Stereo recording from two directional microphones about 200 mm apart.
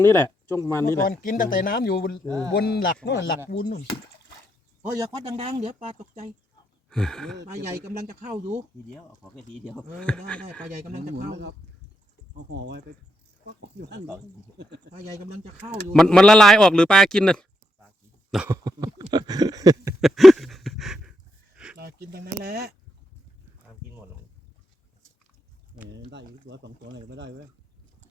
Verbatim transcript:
นี่แหละช่วงประมาณนี้แหละกินตั้งแต่น้ำอยู่บนบนหลักนู่นหลักวุ้นนู่นโอ้ยอย่าควัดดังๆเดี๋ยวปลาตกใจปลาใหญ่กำลังจะเข้าอยู่ทีเดียวขอแค่ทีเดียวเออได้ได้ปลาใหญ่กำลังจะเข้าครับเอาห่อไว้ไปอยู่ข้างบนปลาใหญ่กำลังจะเข้าอยู่มันมันละลายออกหรือปลากินน่ะปลากินทั้งนั้นแหละปลากินหมดเลยได้ตัวสองตัวไหนไม่ได้เว้ย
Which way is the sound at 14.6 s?
60° right (ahead or behind).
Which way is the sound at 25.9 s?
60° right (ahead or behind).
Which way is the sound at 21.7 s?
50° right (ahead or behind).